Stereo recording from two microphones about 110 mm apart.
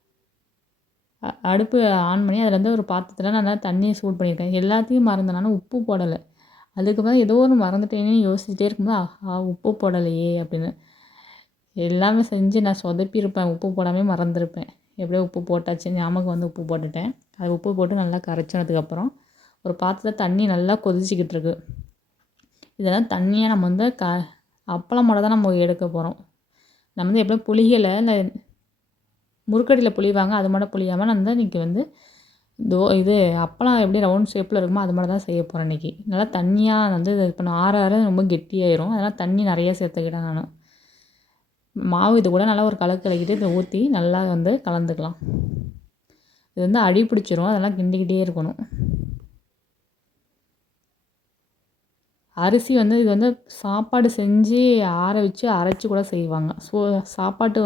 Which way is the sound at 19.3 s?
60° left (ahead or behind).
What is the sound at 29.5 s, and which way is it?
A woman's voice, 60° left (ahead or behind).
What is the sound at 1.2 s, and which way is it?
Speech, 65° left (ahead or behind).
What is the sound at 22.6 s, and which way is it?
A woman's voice, 60° left (ahead or behind).